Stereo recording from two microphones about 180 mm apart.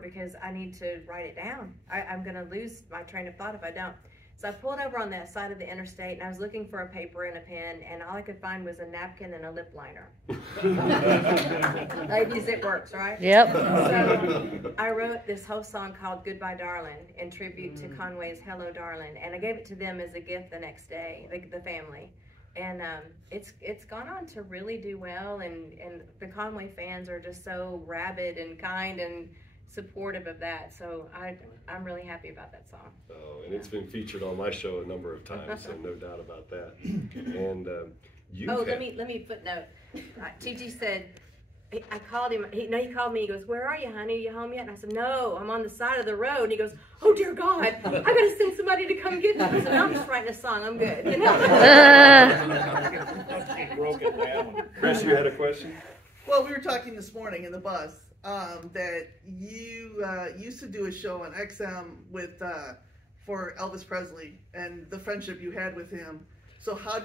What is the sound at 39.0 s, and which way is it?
Speech, 40° right (ahead or behind).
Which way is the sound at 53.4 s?
55° right (ahead or behind).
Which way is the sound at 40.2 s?
20° right (ahead or behind).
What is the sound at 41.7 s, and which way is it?
A woman's voice, 5° right (ahead or behind).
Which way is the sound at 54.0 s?
30° right (ahead or behind).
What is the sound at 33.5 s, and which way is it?
Speech, 5° left (ahead or behind).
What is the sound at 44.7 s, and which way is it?
Speech, 10° right (ahead or behind).